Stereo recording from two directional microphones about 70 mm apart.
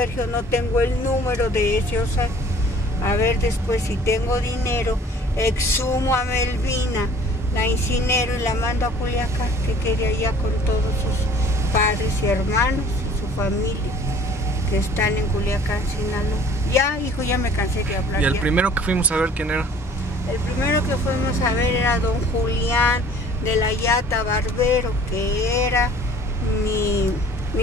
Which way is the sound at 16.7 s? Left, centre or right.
Left.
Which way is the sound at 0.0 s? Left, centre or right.
Left.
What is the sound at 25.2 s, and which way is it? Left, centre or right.
Speech, left.